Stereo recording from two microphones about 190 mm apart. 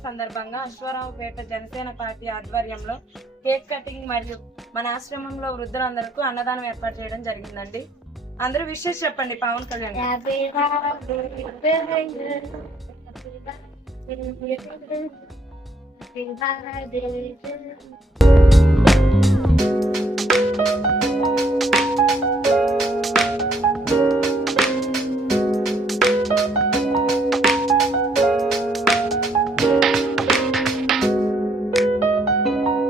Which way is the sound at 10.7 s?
Centre (ahead or behind).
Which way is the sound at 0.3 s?
20° left (ahead or behind).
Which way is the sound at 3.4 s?
15° left (ahead or behind).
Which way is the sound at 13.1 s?
Centre (ahead or behind).